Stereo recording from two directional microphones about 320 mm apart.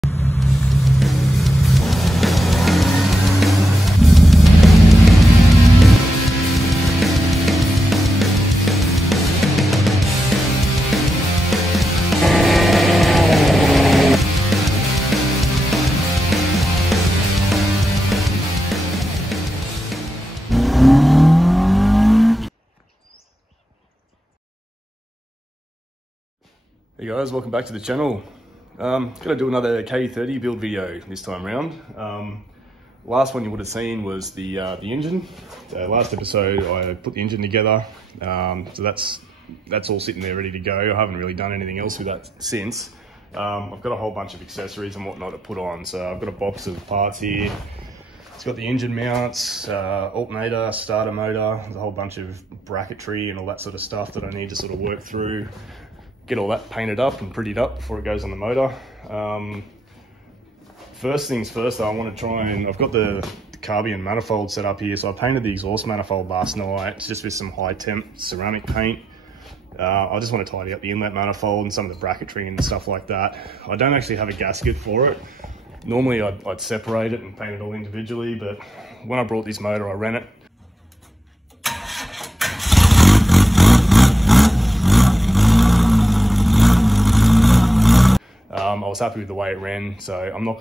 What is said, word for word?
Hey guys, welcome back to the channel. Um, gonna do another K thirty build video this time around. Um, last one you would have seen was the uh, the engine. Uh, last episode I put the engine together, um, so that's that's all sitting there ready to go. I haven't really done anything else with that since. Um, I've got a whole bunch of accessories and whatnot to put on. So I've got a box of parts here. It's got the engine mounts, uh, alternator, starter motor, there's a whole bunch of bracketry and all that sort of stuff that I need to sort of work through. Get all that painted up and prettied up before it goes on the motor. Um, first things first though, I want to try and, I've got the, the Carbion manifold set up here. So I painted the exhaust manifold last night just with some high temp ceramic paint. Uh, I just want to tidy up the inlet manifold and some of the bracketry and stuff like that. I don't actually have a gasket for it. Normally I'd, I'd separate it and paint it all individually, but when I brought this motor, I ran it. Um, I was happy with the way it ran, so I'm not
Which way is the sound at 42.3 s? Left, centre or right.
Centre.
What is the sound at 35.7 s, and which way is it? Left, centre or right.
Speech, right.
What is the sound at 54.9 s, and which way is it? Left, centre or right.
Speech, right.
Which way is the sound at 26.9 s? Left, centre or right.
Centre.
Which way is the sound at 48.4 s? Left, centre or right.
Centre.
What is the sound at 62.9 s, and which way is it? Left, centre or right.
Speech, centre.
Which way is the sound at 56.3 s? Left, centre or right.
Centre.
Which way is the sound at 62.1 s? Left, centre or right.
Right.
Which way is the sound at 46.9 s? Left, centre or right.
Right.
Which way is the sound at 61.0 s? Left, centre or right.
Centre.